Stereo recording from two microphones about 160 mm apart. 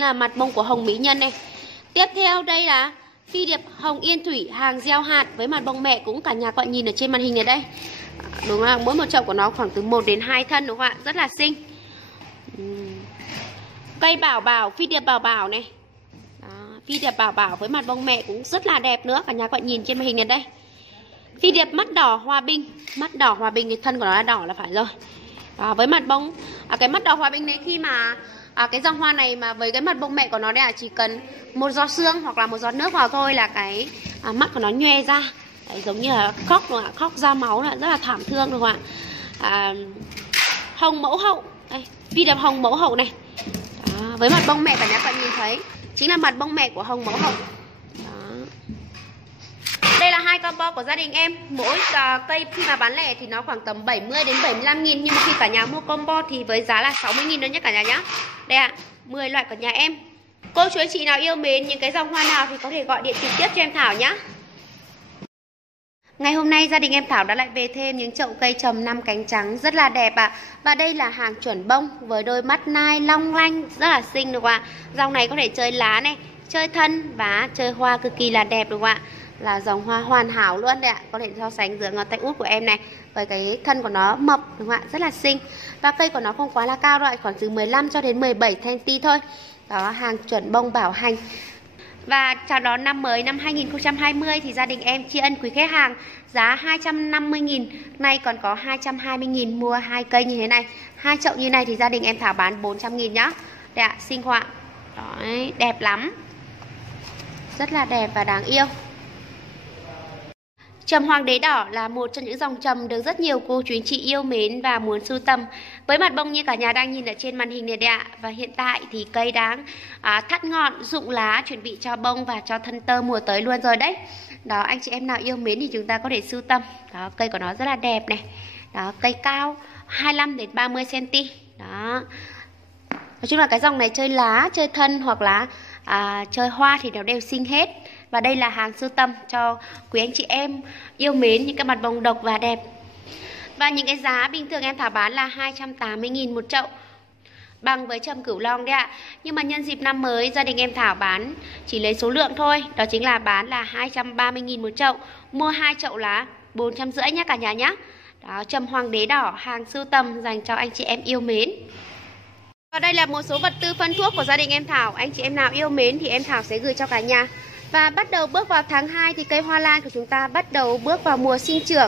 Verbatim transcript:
là mặt bông của hồng mỹ nhân này. Tiếp theo đây là phi điệp hồng yên thủy hàng gieo hạt với mặt bông mẹ, cũng cả nhà các bạn nhìn ở trên màn hình này đây. Đúng không? Mỗi một chậu của nó khoảng từ một đến hai thân đúng không ạ? Rất là xinh. Cây bảo bảo, phi điệp bảo bảo này. Đó, phi điệp bảo bảo với mặt bông mẹ cũng rất là đẹp nữa, cả nhà các bạn nhìn trên màn hình này đây. Phi điệp mắt đỏ hòa bình, mắt đỏ hòa bình, cái thân của nó là đỏ là phải rồi. Đó, với mặt bông à, cái mắt đỏ hòa bình này khi mà à, cái dòng hoa này mà với cái mặt bông mẹ của nó đây là chỉ cần một giọt sương hoặc là một giọt nước vào thôi là cái à, mắt của nó nhoe ra. Đấy, giống như là khóc đúng không ạ? Khóc ra máu là rất là thảm thương đúng không ạ? À, hồng mẫu hậu, đây, phi điệp hồng mẫu hậu này. Đó, với mặt bông mẹ cả nhà các bạn nhìn thấy chính là mặt bông mẹ của hồng mẫu hậu. Đó. Đây là hai combo của gia đình em. Mỗi uh, cây khi mà bán lẻ thì nó khoảng tầm bảy mươi đến bảy mươi lăm nghìn, nhưng mà khi cả nhà mua combo thì với giá là sáu mươi nghìn thôi nhé cả nhà nhá. Đây ạ, à, mười loại của nhà em. Cô chú anh chị nào yêu mến những cái dòng hoa nào thì có thể gọi điện trực tiếp cho em Thảo nhá. Ngày hôm nay gia đình em Thảo đã lại về thêm những chậu cây trầm năm cánh trắng rất là đẹp ạ. À. Và đây là hàng chuẩn bông với đôi mắt nai long lanh rất là xinh được ạ. À. Dòng này có thể chơi lá này, chơi thân và chơi hoa cực kỳ là đẹp được ạ. À. Là dòng hoa hoàn hảo luôn đấy ạ. Có thể so sánh giữa ngón tay út của em này với cái thân của nó mập đúng không ạ? Rất là xinh. Và cây của nó không quá là cao đâu ạ, khoảng từ mười lăm cho đến mười bảy xăng-ti-mét thôi. Đó, hàng chuẩn bông bảo hành. Và chào đón năm mới năm hai nghìn không trăm hai mươi thì gia đình em tri ân quý khách hàng giá hai trăm năm mươi nghìn. Nay còn có hai trăm hai mươi nghìn mua hai cây như thế này. Hai chậu như này thì gia đình em Thảo bán bốn trăm nghìn nhá. Đây ạ, xinh họa. Đấy, đẹp lắm. Rất là đẹp và đáng yêu. Trầm hoàng đế đỏ là một trong những dòng trầm được rất nhiều cô chú anh chị yêu mến và muốn sưu tầm. Với mặt bông như cả nhà đang nhìn ở trên màn hình này đấy ạ. Và hiện tại thì cây đang à, thắt ngọn, rụng lá, chuẩn bị cho bông và cho thân tơ mùa tới luôn rồi đấy. Đó, anh chị em nào yêu mến thì chúng ta có thể sưu tầm. Đó, cây của nó rất là đẹp này. Đó, cây cao hai mươi lăm đến ba mươi xăng-ti-mét. Đó. Nói chung là cái dòng này chơi lá, chơi thân hoặc là à, chơi hoa thì nó đều xinh hết. Và đây là hàng sưu tầm cho quý anh chị em yêu mến những cái mặt bông độc và đẹp. Và những cái giá bình thường em Thảo bán là hai trăm tám mươi nghìn một chậu, bằng với trầm cửu long đấy ạ. Nhưng mà nhân dịp năm mới gia đình em Thảo bán chỉ lấy số lượng thôi. Đó chính là bán là hai trăm ba mươi nghìn một chậu. Mua hai chậu là bốn trăm rưỡi nhé cả nhà nhé. Đó, trầm hoàng đế đỏ, hàng sưu tầm dành cho anh chị em yêu mến. Và đây là một số vật tư phân thuốc của gia đình em Thảo. Anh chị em nào yêu mến thì em Thảo sẽ gửi cho cả nhà. Và bắt đầu bước vào tháng hai thì cây hoa lan của chúng ta bắt đầu bước vào mùa sinh trưởng.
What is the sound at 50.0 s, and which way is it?
A woman's voice, centre (ahead or behind).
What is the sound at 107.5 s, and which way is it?
A woman's voice, 20° right (ahead or behind).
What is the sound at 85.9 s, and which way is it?
A woman's voice, 25° right (ahead or behind).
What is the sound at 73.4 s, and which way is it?
A woman's voice, 10° right (ahead or behind).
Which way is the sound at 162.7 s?
Centre (ahead or behind).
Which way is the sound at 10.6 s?
10° left (ahead or behind).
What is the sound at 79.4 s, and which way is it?
A woman's voice, 25° right (ahead or behind).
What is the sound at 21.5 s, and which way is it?
A woman's voice, 35° right (ahead or behind).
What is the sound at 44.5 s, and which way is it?
A woman's voice, 20° right (ahead or behind).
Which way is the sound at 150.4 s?
5° right (ahead or behind).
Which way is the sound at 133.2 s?
25° right (ahead or behind).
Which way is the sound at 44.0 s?
30° right (ahead or behind).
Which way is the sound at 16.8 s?
35° right (ahead or behind).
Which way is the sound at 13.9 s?
35° right (ahead or behind).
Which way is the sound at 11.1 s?
10° right (ahead or behind).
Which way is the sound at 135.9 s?
10° right (ahead or behind).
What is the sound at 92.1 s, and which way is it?
A woman's voice, 5° right (ahead or behind).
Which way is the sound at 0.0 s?
30° right (ahead or behind).